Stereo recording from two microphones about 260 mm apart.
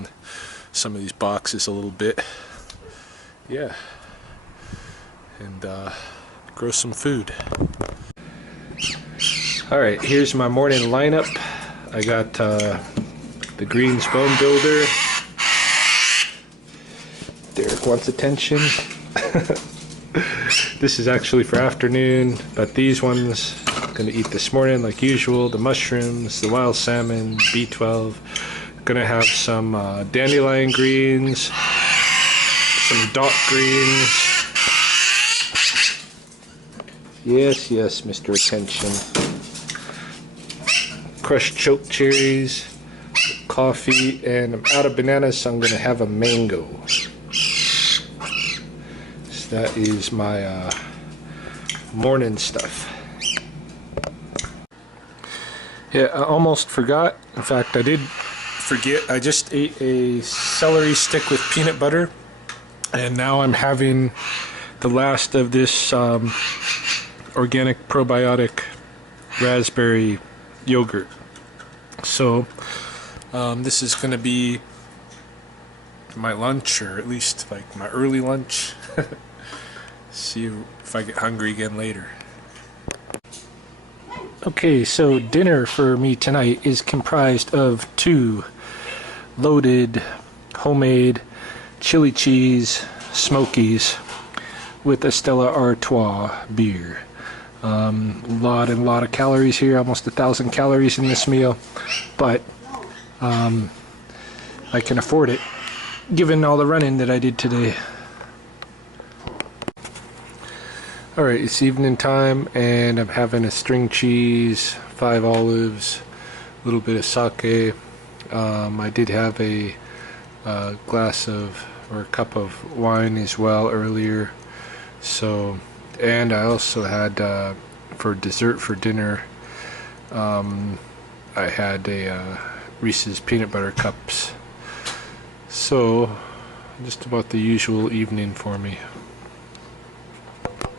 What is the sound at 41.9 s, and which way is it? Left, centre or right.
Speech, centre.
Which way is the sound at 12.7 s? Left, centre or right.
Centre.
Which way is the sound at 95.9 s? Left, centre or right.
Left.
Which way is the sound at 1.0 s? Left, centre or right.
Centre.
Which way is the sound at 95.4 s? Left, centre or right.
Centre.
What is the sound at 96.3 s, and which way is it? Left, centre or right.
Speech, centre.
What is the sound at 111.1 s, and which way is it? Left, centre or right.
Speech, centre.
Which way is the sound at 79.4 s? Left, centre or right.
Centre.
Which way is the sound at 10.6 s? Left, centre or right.
Centre.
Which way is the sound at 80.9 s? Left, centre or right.
Centre.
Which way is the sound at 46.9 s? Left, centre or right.
Centre.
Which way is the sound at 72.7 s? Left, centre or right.
Centre.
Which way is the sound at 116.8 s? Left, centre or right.
Centre.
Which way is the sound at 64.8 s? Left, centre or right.
Centre.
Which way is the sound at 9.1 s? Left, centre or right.
Centre.